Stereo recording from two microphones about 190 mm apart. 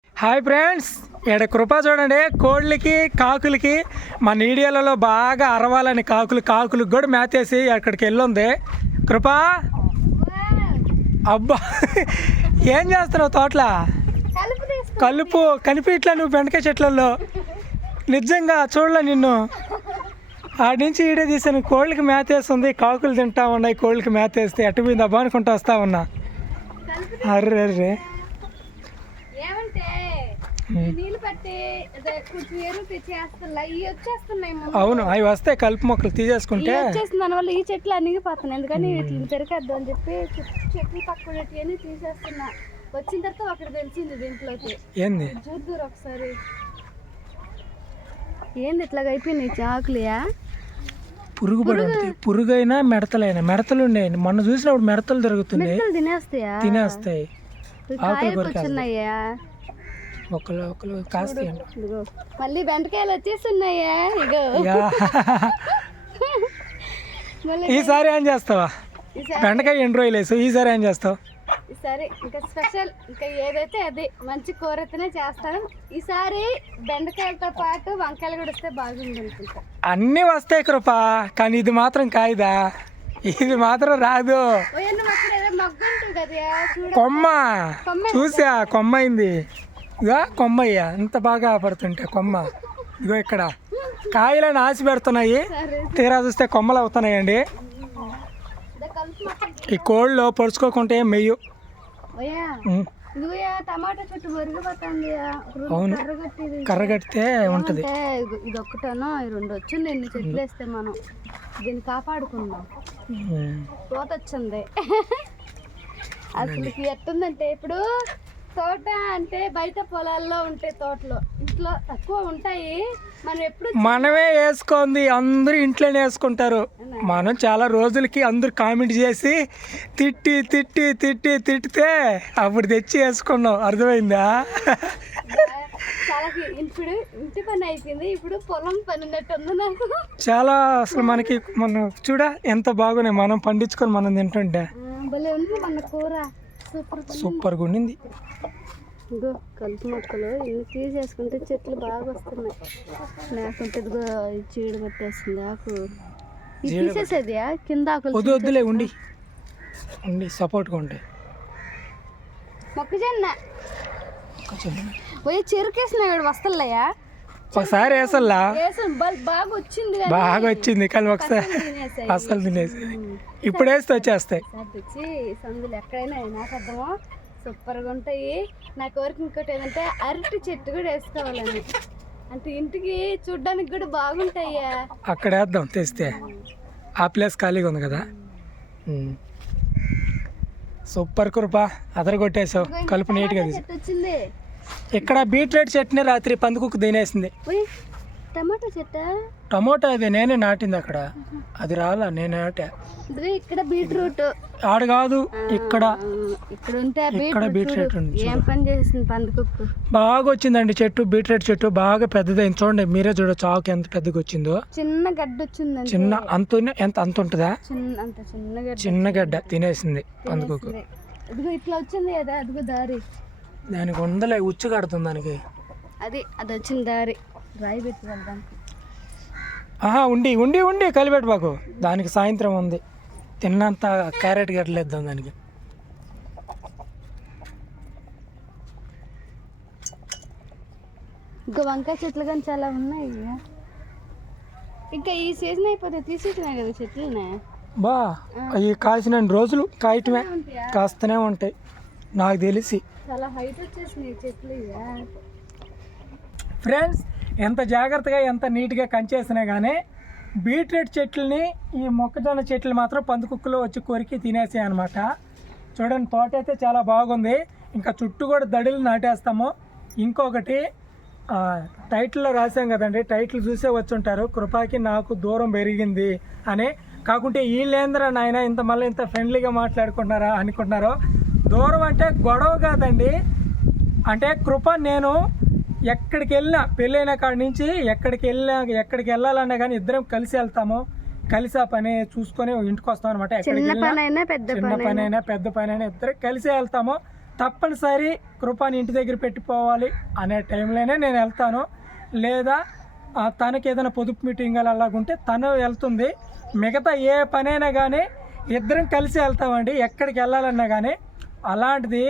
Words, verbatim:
Hi friends, ఇక్కడ కృప చూడండి. కోళ్ళకి కాకులకి మన వీడియోలలో బాగా అరవాలని కాకులు కాకులకు కూడా మేతేసి అక్కడికి వెళ్ళుంది. కృప అబ్బా ఏం చేస్తున్నావు తోటలా? కలుపు కనిపి ఇట్లా నువ్వు బెండకాయ చెట్లలో నిజంగా చూడలే నిన్ను. ఆడి నుంచి ఈడే తీసాను. కోళ్ళకి మేతేస్తుంది, కాకులు తింటా ఉన్నాయి. కోళ్ళకి మేతేస్తే అటు మీద అబ్బా అనుకుంటా వస్తా ఉన్నా. అర్రే అర్రే అవును, అవి వస్తాయి. కలుపు మొక్కలు తీసేసుకుంటే దానివల్ల ఈ చెట్లు అణిగిపోతున్నాయి. ఎందుకని వీటిని పెరిగద్దు అని చెప్పి చెట్లు పక్కన తీసేస్తున్నా. వచ్చిన తర్వాత అక్కడ తెలిసింది దీంట్లోకి ఏంది చూద్దూరు ఒకసారి. ఏంది ఇట్లాగ అయిపోయినాయి చాకులియా? పురుగు పడుతుంది. పురుగు అయినా మెడతలైనా మెడతలు ఉండేవి. మొన్న చూసినప్పుడు మెడతలు తిరుగుతున్నాయి. తినేస్తాయా? తినేస్తాయి. ఆకులున్నాయా? ఒకళ్ళు ఒకళ్ళు కాస్తాయి. మళ్ళీ బెండకాయలు వచ్చేస్తున్నాయా? ఈసారి ఏం చేస్తావా? బెండకాయ ఎన్ని రోజులు వేసావు? ఈసారి ఏం చేస్తావు? ఈసారి ఇంకా స్పెషల్, ఇంకా ఏదైతే అది మంచి కూర అయితేనే చేస్తాను. ఈసారి బెండకాయలతో పాటు వంకాయలు కూడా వస్తే బాగుంది అనుకుంటా. అన్నీ వస్తాయి కృప, కానీ ఇది మాత్రం కాయదా? ఇది మాత్రం రాదు. కొమ్మ చూసా, కొమ్మ అయింది. ఇగో కొమ్మయ్యా, అంత బాగా పడుతుంటే కొమ్మ. ఇగో ఇక్కడ కాయలను ఆశ పెడుతున్నాయి, తీరా చూస్తే కొమ్మలు అవుతున్నాయండి. ఈ కోళ్ళు పొడుచుకోకుంటే మెయ్యు. అవును, కర్రగట్టితే ఉంటది. ఇది ఒక్కటనో రెండు వచ్చింది. ఎన్ని చెట్లు వేస్తే మనం దీన్ని కాపాడుకున్నాం. తోట వచ్చింది. అసలు ఎట్టుందంటే ఇప్పుడు తోట అంటే బయట పొలాల్లో ఉంటాయి, తోటలో ఇంట్లో తక్కువ ఉంటాయి. మనం ఎప్పుడు మనమే వేసుకుంది, అందరూ ఇంట్లోనే వేసుకుంటారు. మనం చాలా రోజులకి అందరూ కామెంట్ చేసి తిట్టి తిట్టి తిట్టి తిట్టితే అప్పుడు తెచ్చి వేసుకున్నాం. అర్థమైందా? చాలా ఇప్పుడు ఇంటి పని అయిపోయింది, ఇప్పుడు పొలం పని ఉన్నట్టు ఉంది నాకు. చాలా అసలు మనకి మనం చూడ ఎంత బాగున్నాయి. మనం పండించుకొని మనం తింటుంటే భలే ఉంది. మన కూర సూపర్ సూపర్గా ఉండింది. ఇదిగో కలుపు మొక్కలు ఇవి తీసేసుకుంటే చెట్లు బాగా వస్తున్నాయి. లేకుంటే ఇదిగో చీడ పెట్టేస్తుంది ఆకు. తీసేసేది కింద ఆకులు వద్దులే ఉండి ఉండి సపోర్ట్గా ఉంటాయి. మొక్కజొన్న పోయి చెరుకేసిన వస్తలయ్యా ఒకసారి వేసల్లా బాగా వచ్చింది బాగా వచ్చింది కానీ ఒకసారి అసలు తినేసి ఇప్పుడు వేస్తే వచ్చేస్తాయి సందులు ఎక్కడైనా నాకు అర్థమో సూపర్గా ఉంటాయి. నాకు వరకు ఇంకోటి ఏంటంటే అరటి చెట్టు కూడా వేసుకోవాలని, అంటే ఇంటికి చూడ్డానికి కూడా బాగుంటాయ్యా. అక్కడ వేద్దాం తెస్తే, ఆ ప్లేస్ ఖాళీగా ఉంది కదా. సూపర్ కృపా అదర కొట్టేసావు, కలుపు నీట్గా వచ్చింది. ఇక్కడ బీట్రూట్ చెట్టుని రాత్రి పందుకు తినేసింది. టమాటో చెట్ట టమాటో అది నేనే నాటింది అక్కడ, అది రాలా నేను నాటా. ఇక్కడ బీట్రూట్ ఆడ కాదు ఇక్కడ ఇక్కడ ఉంటే ఇక్కడ బీట్రూట్ ఉంది. ఏం పని చేసింది పందుకు, బాగా వచ్చిందండి చెట్టు, బీట్రూట్ చెట్టు బాగా పెద్దదైంది. చూడండి మీరే చూడొచ్చు ఆకు ఎంత పెద్దగా వచ్చిందో. చిన్న గడ్డ వచ్చింది, చిన్న అంత ఎంత అంత ఉంటుందా, చిన్న గడ్డ తినేసింది పందుకు. ఇట్లా వచ్చింది కదా అదిగో దారి, దానికి వందలే ఉచ్చు కడుతుంది దానికి, అది అది వచ్చిన దారి రాయి పెట్టి వెళ్దాం. ఆహా ఉండి ఉండి ఉండి కలిపెట్టు బాకు, దానికి సాయంత్రం ఉంది తిన్నంత క్యారెట్ గడ్డలేద్దాం దానికి. ఇంకా వంకాయ చెట్లు కానీ చాలా ఉన్నాయి, ఇంకా ఈ సీజన్ అయిపోతే తీసేసినాయి కదా చెట్లునే. బా అవి కాసిన రోజులు కాయటమే, కాస్తూనే ఉంటాయి నాకు తెలిసి. చాలా హైట్ వచ్చేసినాయి చెట్లు. ఫ్రెండ్స్ ఎంత జాగ్రత్తగా ఎంత నీట్గా కంచేసినా కానీ బీట్రూట్ చెట్లని ఈ మొక్కజొన్న చెట్లు మాత్రం పందుకుక్కలు వచ్చి కొరికి తినేసాయి అనమాట. చూడండి తోట అయితే చాలా బాగుంది. ఇంకా చుట్టూ కూడా దడులు నాటేస్తాము. ఇంకొకటి టైటిల్లో రాసాం కదండి, టైటిల్ చూసే వచ్చి ఉంటారు కృపాకి నాకు దూరం పెరిగింది అని. కాకుంటే వీళ్ళేంద్రా నాయన ఇంత మళ్ళీ ఇంత ఫ్రెండ్లీగా మాట్లాడుకుంటున్నారా అనుకుంటున్నారో. దూరం అంటే గొడవ కాదండి, అంటే కృప నేను ఎక్కడికి వెళ్ళినా పెళ్ళైన కాడి నుంచి ఎక్కడికి వెళ్ళినా ఎక్కడికి వెళ్ళాలన్నా కానీ ఇద్దరం కలిసి వెళ్తాము, కలిసి ఆ పని చూసుకొని ఇంటికి వస్తాం అనమాట. ఎక్కడికి వెళ్ళినా చిన్న పని అయినా పెద్ద పని అయినా ఇద్దరు కలిసి వెళ్తాము. తప్పనిసరి కృపని ఇంటి దగ్గర పెట్టిపోవాలి అనే టైంలోనే నేను వెళ్తాను, లేదా తనకి ఏదైనా పొదుపు మీటింగ్ అలాగుంటే తను వెళ్తుంది. మిగతా ఏ పనైనా కానీ ఇద్దరం కలిసి వెళ్తామండి ఎక్కడికి వెళ్ళాలన్నా కానీ. అలాంటిది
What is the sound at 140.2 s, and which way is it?
Speech, 5° left (ahead or behind).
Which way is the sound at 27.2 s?
5° left (ahead or behind).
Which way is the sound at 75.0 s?
35° left (ahead or behind).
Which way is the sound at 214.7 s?
15° left (ahead or behind).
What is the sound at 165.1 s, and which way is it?
Speech, 20° right (ahead or behind).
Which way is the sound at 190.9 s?
5° left (ahead or behind).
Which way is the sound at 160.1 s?
Centre (ahead or behind).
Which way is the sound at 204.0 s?
5° left (ahead or behind).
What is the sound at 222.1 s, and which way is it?
Speech, 20° left (ahead or behind).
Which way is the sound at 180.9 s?
35° left (ahead or behind).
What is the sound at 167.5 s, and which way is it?
Speech, 5° left (ahead or behind).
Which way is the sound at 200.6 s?
5° left (ahead or behind).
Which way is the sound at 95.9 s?
15° left (ahead or behind).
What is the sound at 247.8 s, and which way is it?
Speech, 20° left (ahead or behind).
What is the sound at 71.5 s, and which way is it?
Dog, 30° left (ahead or behind).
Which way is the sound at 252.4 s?
10° left (ahead or behind).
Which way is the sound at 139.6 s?
30° left (ahead or behind).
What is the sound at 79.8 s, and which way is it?
Speech, 5° left (ahead or behind).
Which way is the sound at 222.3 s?
35° left (ahead or behind).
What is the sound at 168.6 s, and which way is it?
A woman's voice, 30° left (ahead or behind).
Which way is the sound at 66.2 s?
30° right (ahead or behind).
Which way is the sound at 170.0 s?
5° left (ahead or behind).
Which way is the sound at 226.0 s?
20° left (ahead or behind).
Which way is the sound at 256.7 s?
Centre (ahead or behind).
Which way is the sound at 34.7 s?
5° left (ahead or behind).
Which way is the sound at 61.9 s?
15° right (ahead or behind).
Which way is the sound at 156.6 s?
5° right (ahead or behind).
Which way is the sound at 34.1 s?
25° left (ahead or behind).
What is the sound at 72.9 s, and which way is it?
Speech, 30° left (ahead or behind).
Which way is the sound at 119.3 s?
30° left (ahead or behind).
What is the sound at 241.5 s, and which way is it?
A woman's voice, 20° right (ahead or behind).